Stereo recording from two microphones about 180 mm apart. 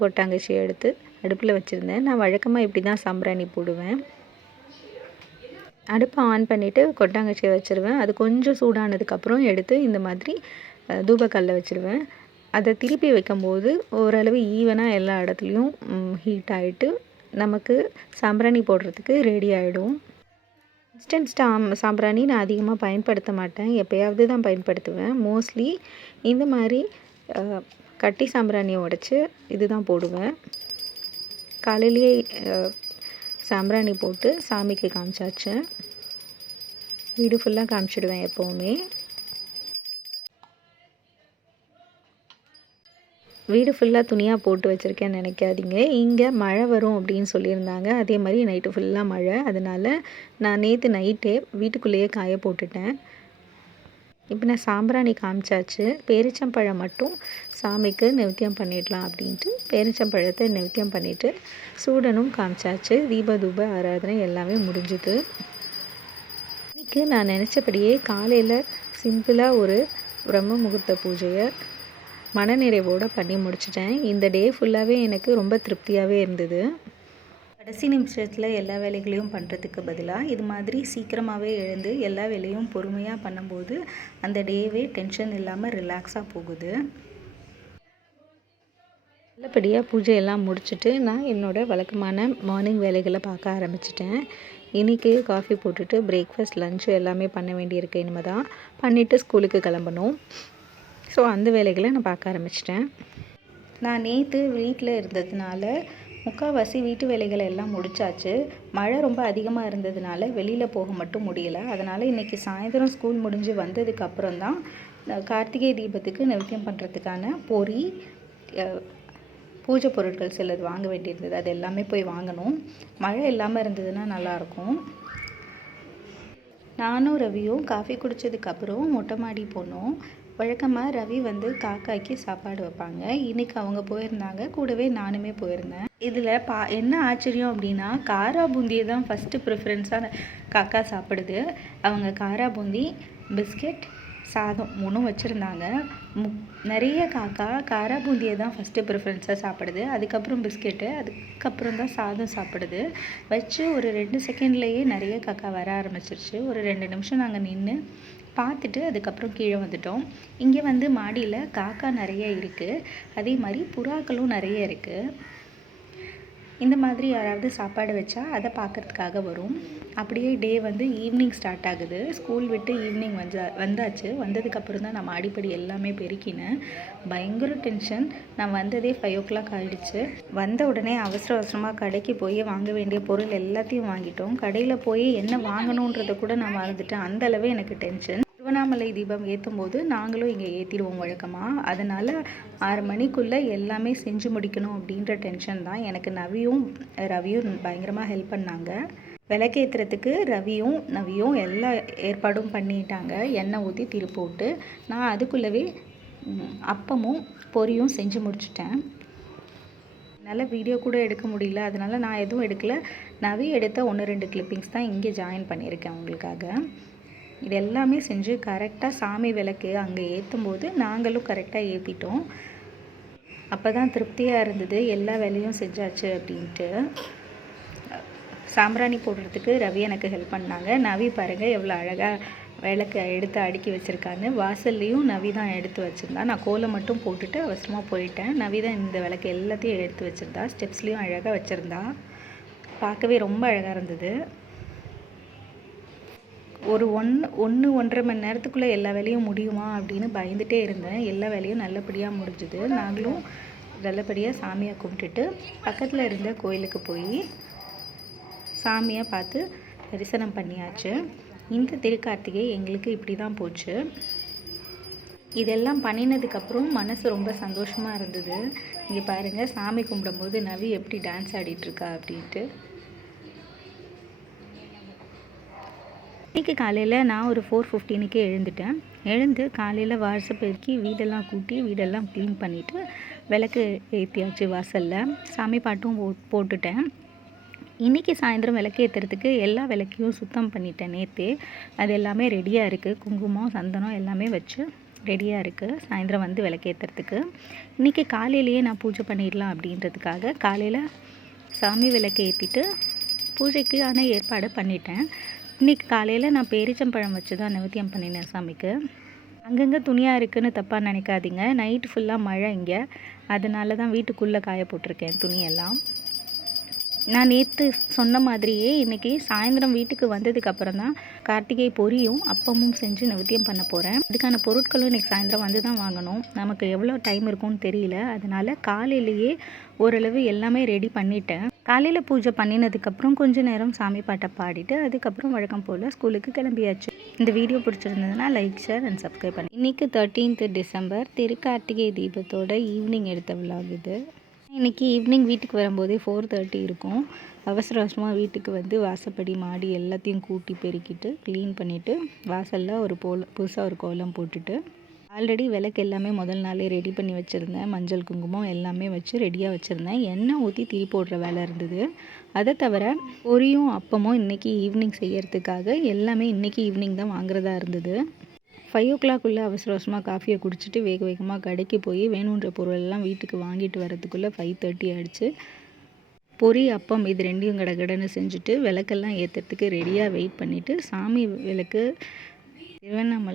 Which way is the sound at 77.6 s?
15° right (ahead or behind).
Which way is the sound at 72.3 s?
Centre (ahead or behind).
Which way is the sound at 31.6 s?
Centre (ahead or behind).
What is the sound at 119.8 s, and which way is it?
A woman's voice, 10° right (ahead or behind).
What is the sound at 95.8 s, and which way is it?
A woman's voice, 10° right (ahead or behind).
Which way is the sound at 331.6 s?
10° right (ahead or behind).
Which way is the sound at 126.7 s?
10° right (ahead or behind).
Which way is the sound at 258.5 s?
10° right (ahead or behind).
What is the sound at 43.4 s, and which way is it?
A woman's voice, centre (ahead or behind).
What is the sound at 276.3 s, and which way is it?
Speech, 5° right (ahead or behind).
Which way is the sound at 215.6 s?
10° right (ahead or behind).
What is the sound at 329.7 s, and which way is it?
Speech, 5° left (ahead or behind).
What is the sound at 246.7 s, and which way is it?
A woman's voice, 5° right (ahead or behind).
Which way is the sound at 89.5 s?
5° right (ahead or behind).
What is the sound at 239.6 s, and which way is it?
A woman's voice, 5° right (ahead or behind).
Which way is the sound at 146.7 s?
10° right (ahead or behind).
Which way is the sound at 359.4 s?
10° right (ahead or behind).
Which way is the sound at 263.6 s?
5° right (ahead or behind).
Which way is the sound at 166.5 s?
10° right (ahead or behind).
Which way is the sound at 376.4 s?
5° right (ahead or behind).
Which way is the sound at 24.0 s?
5° right (ahead or behind).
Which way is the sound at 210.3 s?
10° right (ahead or behind).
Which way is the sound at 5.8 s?
10° right (ahead or behind).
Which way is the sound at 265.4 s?
5° right (ahead or behind).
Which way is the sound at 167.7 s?
10° right (ahead or behind).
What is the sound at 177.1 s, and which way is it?
A woman's voice, 10° right (ahead or behind).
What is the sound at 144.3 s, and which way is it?
Speech, 10° right (ahead or behind).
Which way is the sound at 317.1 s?
Centre (ahead or behind).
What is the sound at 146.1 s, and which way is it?
Speech, centre (ahead or behind).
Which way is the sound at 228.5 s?
5° right (ahead or behind).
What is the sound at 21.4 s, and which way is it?
Speech, centre (ahead or behind).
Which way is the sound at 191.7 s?
10° right (ahead or behind).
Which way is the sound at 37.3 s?
Centre (ahead or behind).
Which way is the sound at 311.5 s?
5° right (ahead or behind).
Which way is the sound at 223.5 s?
10° right (ahead or behind).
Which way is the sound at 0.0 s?
5° right (ahead or behind).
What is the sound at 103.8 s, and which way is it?
A woman's voice, 10° right (ahead or behind).